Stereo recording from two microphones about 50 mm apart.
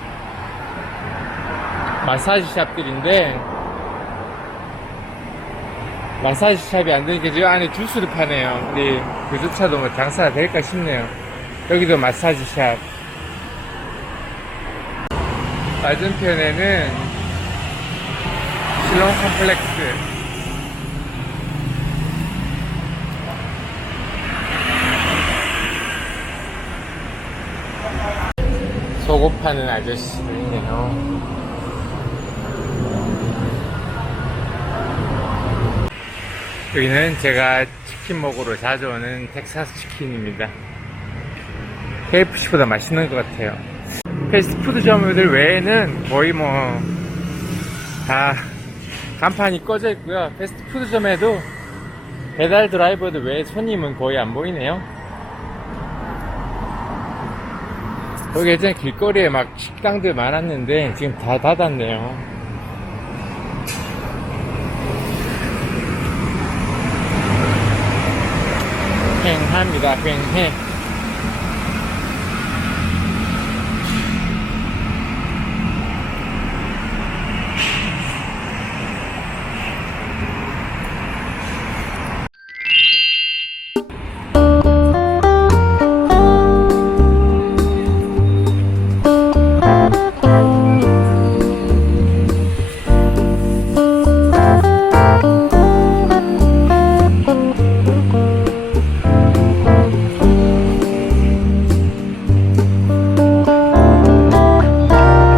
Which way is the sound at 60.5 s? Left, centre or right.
Left.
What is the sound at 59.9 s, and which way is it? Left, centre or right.
Speech, left.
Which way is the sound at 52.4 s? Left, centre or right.
Centre.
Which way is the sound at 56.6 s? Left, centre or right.
Centre.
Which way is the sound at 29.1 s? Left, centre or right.
Centre.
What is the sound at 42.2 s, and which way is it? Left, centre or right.
A man's voice, left.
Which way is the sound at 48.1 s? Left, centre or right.
Left.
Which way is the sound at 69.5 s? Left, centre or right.
Left.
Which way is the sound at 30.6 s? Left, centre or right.
Left.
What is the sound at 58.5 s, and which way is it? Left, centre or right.
Speech, left.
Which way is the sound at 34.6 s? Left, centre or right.
Centre.